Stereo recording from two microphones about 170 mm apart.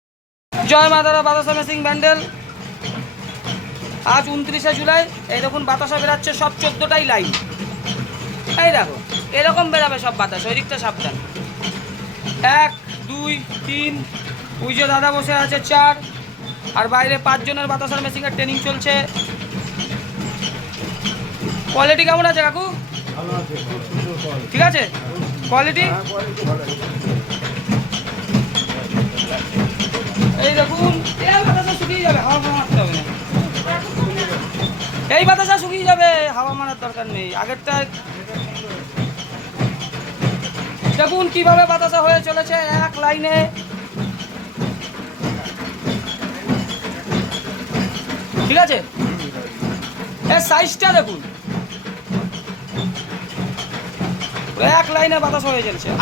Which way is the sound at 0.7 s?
5° left (ahead or behind).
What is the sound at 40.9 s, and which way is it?
Speech, 25° left (ahead or behind).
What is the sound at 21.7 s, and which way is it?
A man's voice, centre (ahead or behind).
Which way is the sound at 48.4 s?
20° left (ahead or behind).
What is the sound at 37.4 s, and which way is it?
Speech, 10° left (ahead or behind).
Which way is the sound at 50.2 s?
20° left (ahead or behind).